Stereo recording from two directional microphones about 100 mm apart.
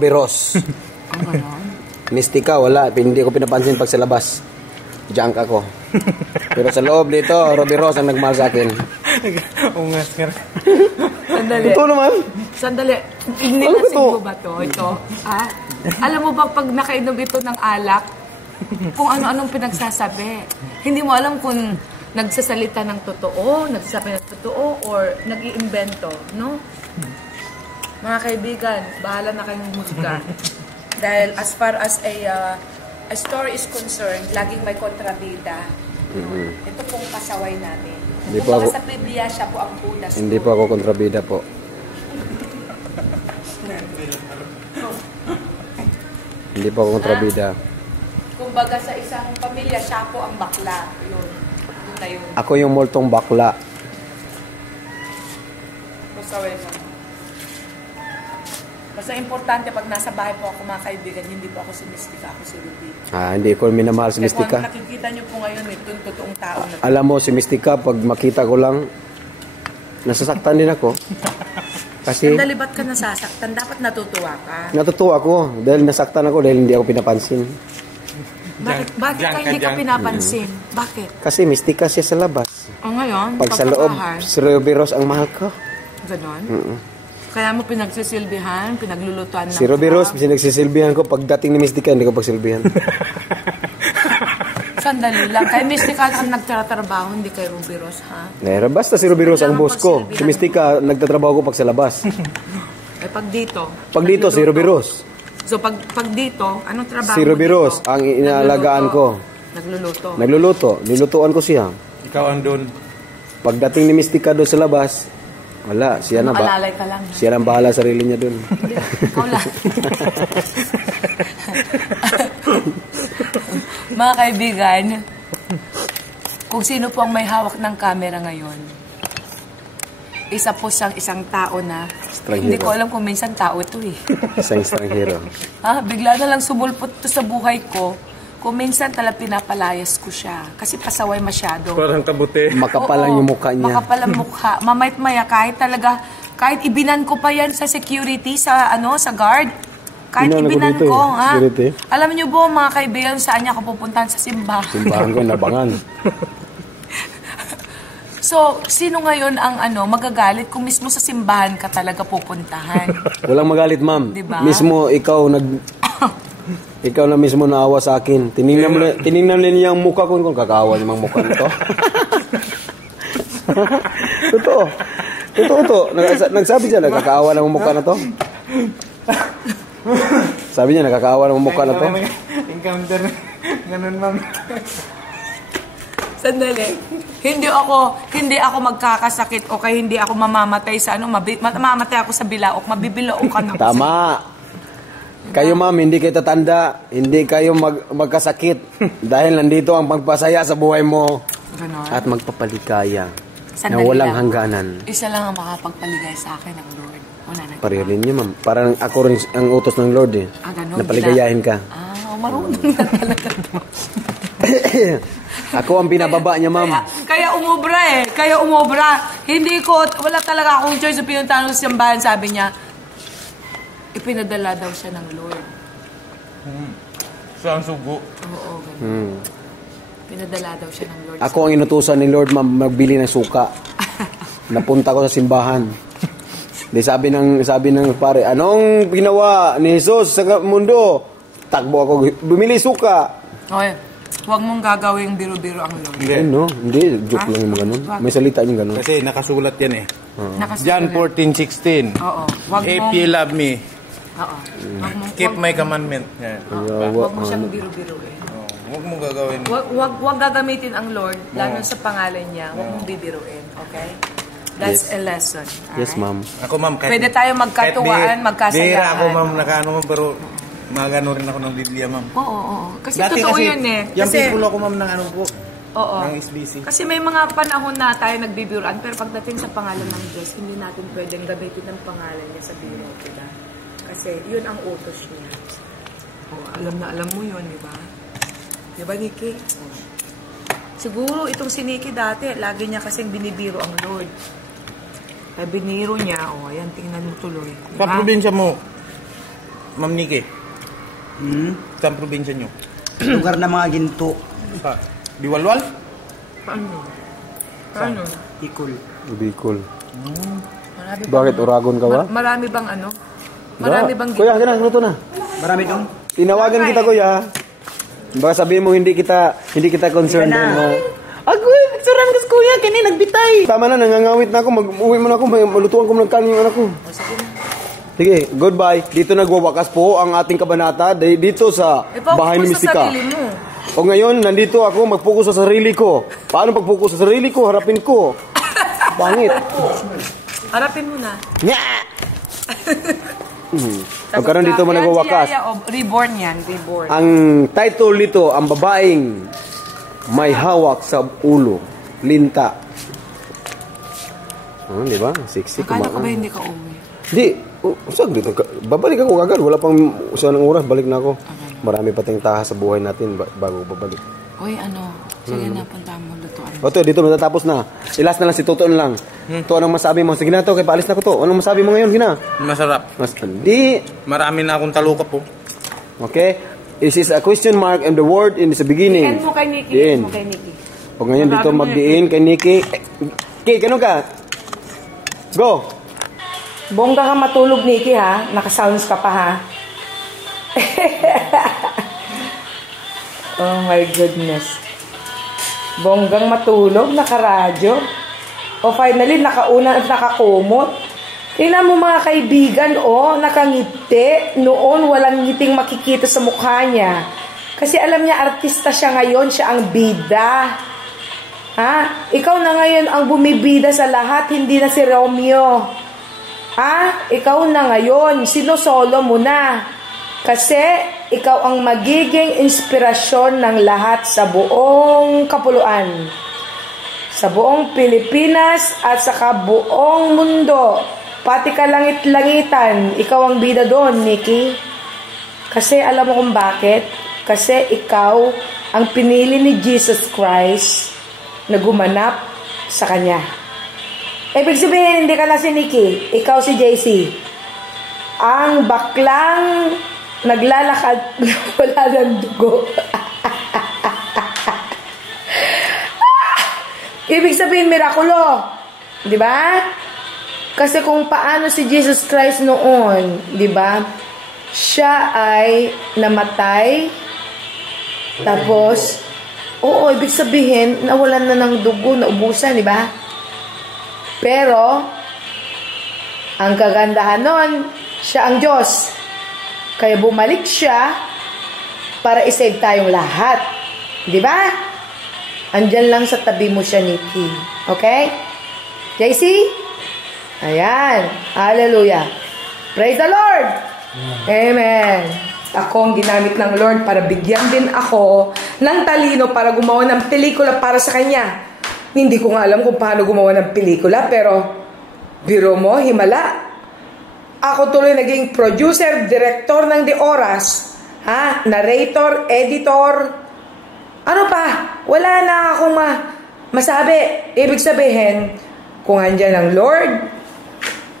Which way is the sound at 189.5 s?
Centre (ahead or behind).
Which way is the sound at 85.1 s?
50° right (ahead or behind).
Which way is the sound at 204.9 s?
Centre (ahead or behind).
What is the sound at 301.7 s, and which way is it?
Speech, 20° right (ahead or behind).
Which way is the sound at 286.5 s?
20° right (ahead or behind).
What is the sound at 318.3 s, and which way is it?
Speech, 20° right (ahead or behind).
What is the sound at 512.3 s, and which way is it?
A woman's voice, 5° right (ahead or behind).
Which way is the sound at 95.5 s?
Centre (ahead or behind).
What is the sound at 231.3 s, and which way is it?
Speech, 15° right (ahead or behind).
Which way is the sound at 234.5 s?
25° right (ahead or behind).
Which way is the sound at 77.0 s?
50° right (ahead or behind).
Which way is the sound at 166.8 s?
25° right (ahead or behind).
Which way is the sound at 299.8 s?
20° right (ahead or behind).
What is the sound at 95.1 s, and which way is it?
Speech, 20° right (ahead or behind).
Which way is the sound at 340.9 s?
20° right (ahead or behind).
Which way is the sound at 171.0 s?
30° right (ahead or behind).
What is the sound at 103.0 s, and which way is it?
Speech, 15° right (ahead or behind).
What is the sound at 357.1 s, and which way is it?
Speech, 20° right (ahead or behind).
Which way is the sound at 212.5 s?
5° right (ahead or behind).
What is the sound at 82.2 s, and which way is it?
A man's voice, 20° right (ahead or behind).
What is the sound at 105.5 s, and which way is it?
A woman's voice, centre (ahead or behind).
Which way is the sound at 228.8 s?
25° right (ahead or behind).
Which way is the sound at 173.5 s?
25° right (ahead or behind).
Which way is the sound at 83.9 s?
Centre (ahead or behind).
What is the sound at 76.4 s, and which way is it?
A man's voice, 25° right (ahead or behind).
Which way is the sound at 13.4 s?
15° right (ahead or behind).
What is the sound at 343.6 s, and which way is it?
Speech, 20° right (ahead or behind).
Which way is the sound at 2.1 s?
15° right (ahead or behind).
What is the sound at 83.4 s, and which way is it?
Speech, 20° right (ahead or behind).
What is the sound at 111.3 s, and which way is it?
Speech, 15° right (ahead or behind).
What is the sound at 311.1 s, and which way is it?
A man's voice, 15° right (ahead or behind).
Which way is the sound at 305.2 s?
20° right (ahead or behind).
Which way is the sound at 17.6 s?
5° right (ahead or behind).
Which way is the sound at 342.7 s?
Centre (ahead or behind).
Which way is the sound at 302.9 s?
10° right (ahead or behind).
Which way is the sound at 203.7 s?
20° right (ahead or behind).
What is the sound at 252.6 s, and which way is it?
Speech, 20° right (ahead or behind).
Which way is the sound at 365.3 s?
5° right (ahead or behind).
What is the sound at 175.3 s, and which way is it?
Speech, 5° right (ahead or behind).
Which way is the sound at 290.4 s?
Centre (ahead or behind).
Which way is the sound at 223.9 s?
Centre (ahead or behind).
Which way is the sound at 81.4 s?
45° right (ahead or behind).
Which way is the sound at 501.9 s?
5° right (ahead or behind).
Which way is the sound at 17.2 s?
15° left (ahead or behind).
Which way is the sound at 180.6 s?
25° right (ahead or behind).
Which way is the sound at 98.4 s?
25° right (ahead or behind).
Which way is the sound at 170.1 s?
45° right (ahead or behind).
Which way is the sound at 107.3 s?
25° right (ahead or behind).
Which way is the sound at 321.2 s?
15° right (ahead or behind).